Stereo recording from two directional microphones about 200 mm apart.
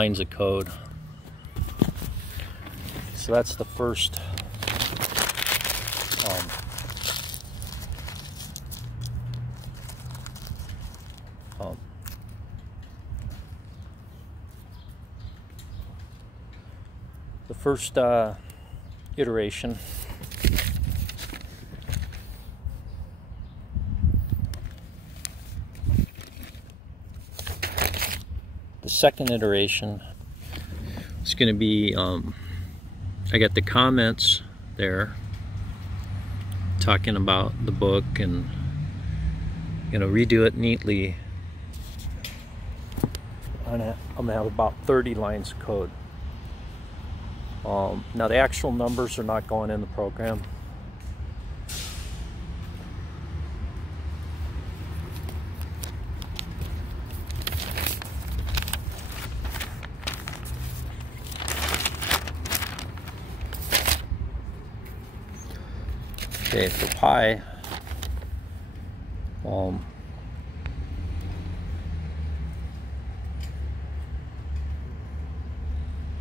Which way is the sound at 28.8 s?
10° right (ahead or behind).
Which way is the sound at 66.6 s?
50° right (ahead or behind).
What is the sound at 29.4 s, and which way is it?
Speech, 10° right (ahead or behind).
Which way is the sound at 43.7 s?
Centre (ahead or behind).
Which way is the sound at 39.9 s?
5° right (ahead or behind).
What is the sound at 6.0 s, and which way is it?
Crumpling, 20° left (ahead or behind).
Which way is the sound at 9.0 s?
15° left (ahead or behind).